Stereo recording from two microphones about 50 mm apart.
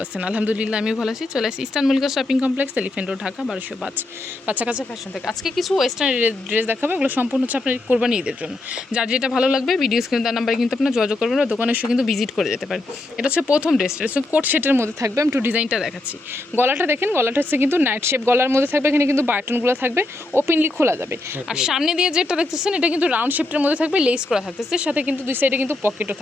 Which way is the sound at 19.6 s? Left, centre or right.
Right.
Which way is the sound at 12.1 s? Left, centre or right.
Centre.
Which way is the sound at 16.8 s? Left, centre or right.
Right.